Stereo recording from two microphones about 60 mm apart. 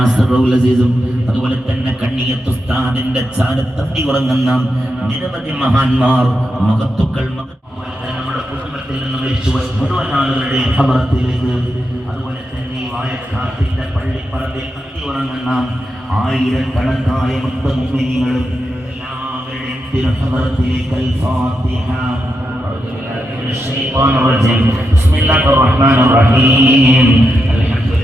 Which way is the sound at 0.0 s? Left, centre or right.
Centre.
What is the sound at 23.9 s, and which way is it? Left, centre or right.
Speech, right.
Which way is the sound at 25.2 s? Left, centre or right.
Right.